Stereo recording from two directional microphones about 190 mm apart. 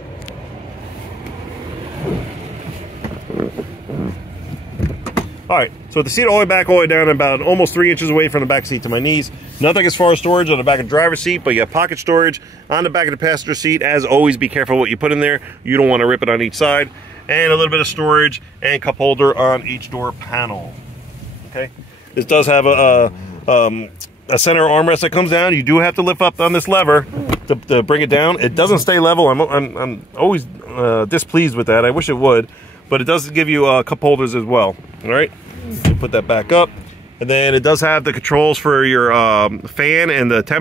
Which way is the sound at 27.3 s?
25° left (ahead or behind).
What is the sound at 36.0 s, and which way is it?
Speech, 35° left (ahead or behind).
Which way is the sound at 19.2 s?
20° left (ahead or behind).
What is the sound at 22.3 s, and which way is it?
Speech, 35° left (ahead or behind).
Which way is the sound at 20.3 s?
15° left (ahead or behind).